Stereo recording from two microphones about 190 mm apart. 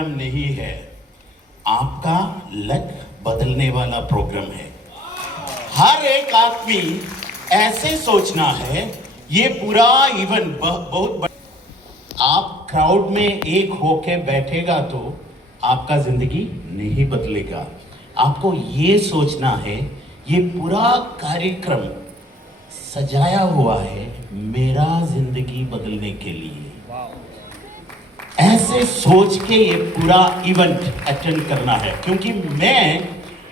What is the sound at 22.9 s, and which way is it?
A man's voice, 30° right (ahead or behind).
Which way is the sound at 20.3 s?
35° right (ahead or behind).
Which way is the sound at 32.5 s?
35° right (ahead or behind).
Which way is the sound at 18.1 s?
30° right (ahead or behind).